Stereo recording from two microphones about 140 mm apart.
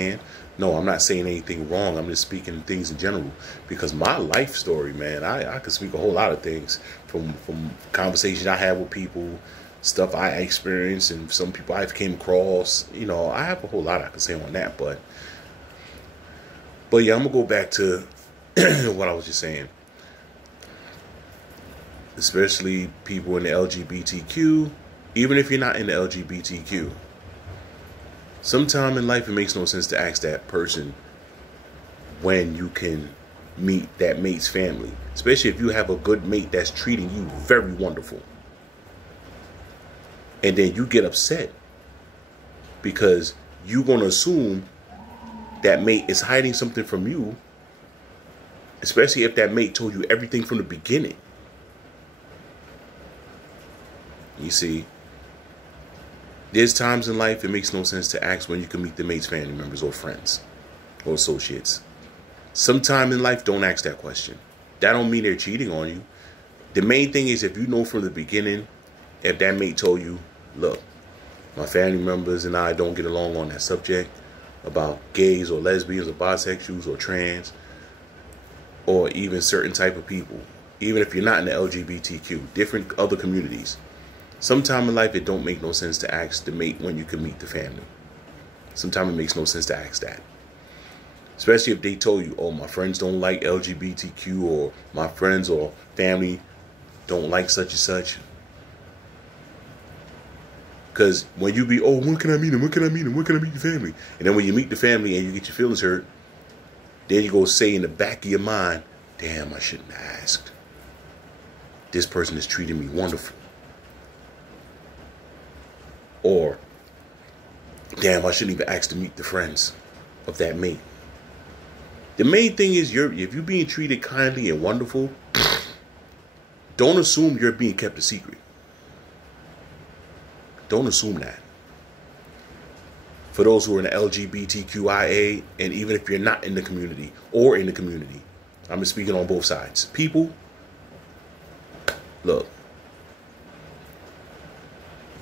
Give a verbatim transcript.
No, I'm not saying anything wrong. I'm just speaking things in general, because my life story, man, I, I could speak a whole lot of things from, from conversations I had with people, stuff I experienced, and some people I've came across. You know, I have a whole lot I could say on that, but, but yeah, I'm gonna go back to what I was just saying. Especially people in the L G B T Q, even if you're not in the L G B T Q. Sometime in life, it makes no sense to ask that person when you can meet that mate's family. Especially if you have a good mate that's treating you very wonderful. And then you get upset because you're going to assume that mate is hiding something from you. Especially if that mate told you everything from the beginning. You see, there's times in life it makes no sense to ask when you can meet the mate's family members or friends or associates. Sometime in life, don't ask that question. That don't mean they're cheating on you. The main thing is, if you know from the beginning, if that mate told you, look, my family members and I don't get along on that subject about gays or lesbians or bisexuals or trans or even certain type of people, even if you're not in the L G B T Q, different other communities. Sometime in life, it don't make no sense to ask the mate when you can meet the family. Sometimes it makes no sense to ask that. Especially if they told you, oh, my friends don't like L G B T Q, or my friends or family don't like such and such. Because when you be, oh, when can I meet him? When can I meet him? When can I meet the family? And then when you meet the family and you get your feelings hurt, then you go say in the back of your mind, damn, I shouldn't have asked. This person is treating me wonderful. Or, damn, I shouldn't even ask to meet the friends of that mate. The main thing is, you're if you're being treated kindly and wonderful, don't assume you're being kept a secret. Don't assume that. For those who are in the L G B T Q I A, and even if you're not in the community or in the community, I'm speaking on both sides. People, look.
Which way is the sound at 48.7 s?
25° left (ahead or behind).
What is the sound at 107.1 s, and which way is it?
Speech, 25° left (ahead or behind).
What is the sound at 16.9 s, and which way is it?
Speech, 20° left (ahead or behind).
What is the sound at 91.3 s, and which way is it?
Speech, 20° left (ahead or behind).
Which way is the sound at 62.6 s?
25° left (ahead or behind).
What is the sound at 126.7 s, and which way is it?
Speech, 25° left (ahead or behind).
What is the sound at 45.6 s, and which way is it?
Speech, 25° left (ahead or behind).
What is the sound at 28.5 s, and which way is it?
Speech, 20° left (ahead or behind).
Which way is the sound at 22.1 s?
25° left (ahead or behind).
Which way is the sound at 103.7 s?
25° left (ahead or behind).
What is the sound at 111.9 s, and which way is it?
Speech, 25° left (ahead or behind).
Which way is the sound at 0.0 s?
20° left (ahead or behind).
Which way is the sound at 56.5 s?
20° left (ahead or behind).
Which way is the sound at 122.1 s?
25° left (ahead or behind).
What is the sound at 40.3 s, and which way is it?
Speech, 20° left (ahead or behind).